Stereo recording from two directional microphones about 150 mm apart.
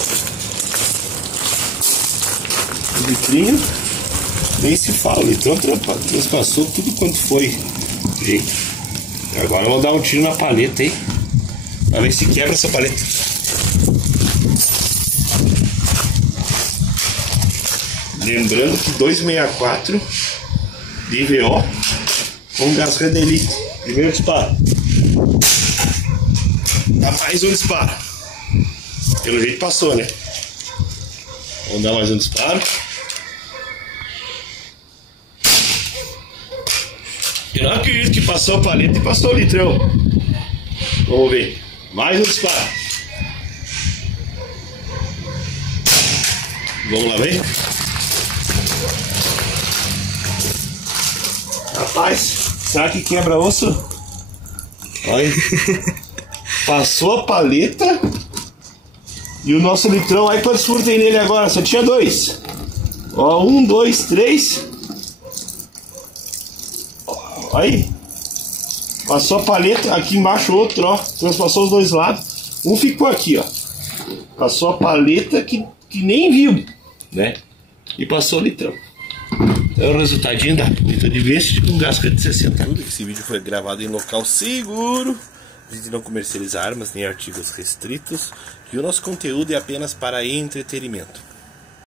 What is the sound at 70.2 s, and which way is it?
Speech, 15° left (ahead or behind).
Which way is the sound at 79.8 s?
80° left.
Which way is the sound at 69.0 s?
40° left (ahead or behind).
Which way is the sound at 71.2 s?
50° left (ahead or behind).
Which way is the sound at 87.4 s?
15° left (ahead or behind).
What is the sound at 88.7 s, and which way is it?
Speech, 5° left (ahead or behind).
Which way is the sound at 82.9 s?
Centre (ahead or behind).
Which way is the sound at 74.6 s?
50° left (ahead or behind).